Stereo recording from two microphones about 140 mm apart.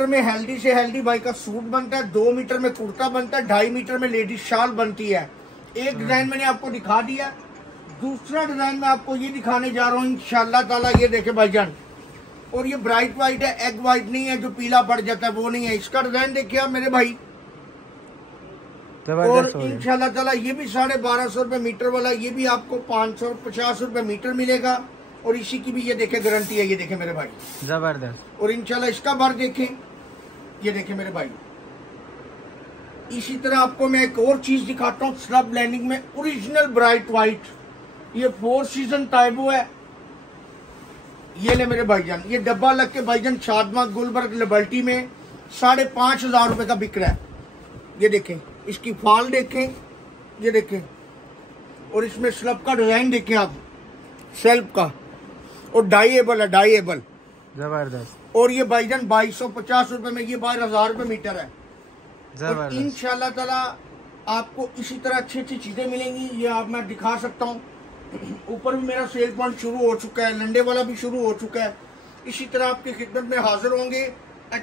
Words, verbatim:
में हेल्दी से हेल्दी भाई का सूट बनता है, दो मीटर में कुर्ता बनता है, ढाई मीटर में लेडीज शाल बनती है। एक डिजाइन मैंने आपको दिखा दिया, दूसरा डिजाइन मैं आपको ये दिखाने जा रहा हूँ इंशाल्लाह ताला। ये देखे भाईजान, और ये ब्राइट व्हाइट है, एग व्हाइट नहीं है जो पीला पड़ जाता है, वो नहीं है। इसका डिजाइन देखिए आप मेरे भाई, और इंशाल्लाह ताला ये भी साढ़े बारह सौ रुपए मीटर वाला, ये भी आपको पाँच सौ पचास रुपए मीटर मिलेगा। और इसी की भी ये देखे गारंटी है। ये देखे मेरे भाई जबरदस्त। और इंशाल्लाह इसका बार देखें, ये देखे मेरे भाई। इसी तरह आपको मैं एक और चीज दिखाता हूँ स्लब लाइनिंग में, ओरिजिनल ब्राइट व्हाइट। ये फोर सीजन ताइबो है। ये ले मेरे भाईजान, ये डब्बा लग के भाईजान शादमा गुलबर्ग लिबर्टी में साढ़े पांच हजार रुपए का बिक रहा है। ये देखें, इसकी फाल देखें, ये देखें, और इसमें स्लब का डिजाइन देखें आप, सेल्फ का, और डाइएबल है, डाइएबल जबरदस्त। और ये भाईजान बाईस सौ पचास रुपए में, ये बारह हजार रुपए मीटर है। और इंशाल्लाह ताला आपको इसी तरह अच्छी अच्छी चीजें मिलेंगी। ये आप मैं दिखा सकता हूँ। ऊपर भी मेरा सेल पॉइंट शुरू हो चुका है, लंडे वाला भी शुरू हो चुका है। इसी तरह आपकी खिदमत में हाजिर होंगे।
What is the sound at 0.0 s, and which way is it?
Speech, 5° left (ahead or behind).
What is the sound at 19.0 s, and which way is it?
Speech, 10° left (ahead or behind).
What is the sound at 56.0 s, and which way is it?
A man's voice, 5° left (ahead or behind).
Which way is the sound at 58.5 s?
Centre (ahead or behind).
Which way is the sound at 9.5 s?
5° left (ahead or behind).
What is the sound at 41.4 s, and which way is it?
A man's voice, 5° left (ahead or behind).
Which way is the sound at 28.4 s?
45° left (ahead or behind).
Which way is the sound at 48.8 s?
5° left (ahead or behind).